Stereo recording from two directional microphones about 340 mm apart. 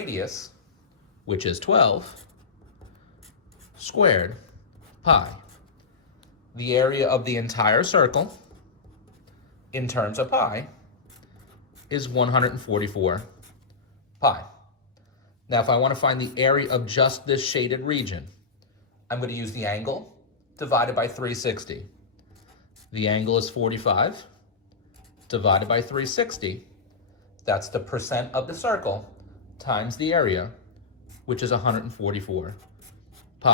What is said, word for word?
radius, which is twelve, squared pi. The area of the entire circle, in terms of pi, is one hundred forty-four pi. Now, if I want to find the area of just this shaded region, I'm going to use the angle divided by three hundred sixty. The angle is forty-five divided by three hundred sixty. That's the percent of the circle times the area, which is one hundred forty-four.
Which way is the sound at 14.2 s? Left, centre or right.
Centre.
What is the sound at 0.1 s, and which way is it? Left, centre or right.
Speech, centre.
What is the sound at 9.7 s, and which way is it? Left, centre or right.
Speech, centre.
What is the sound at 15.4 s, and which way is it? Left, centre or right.
Speech, centre.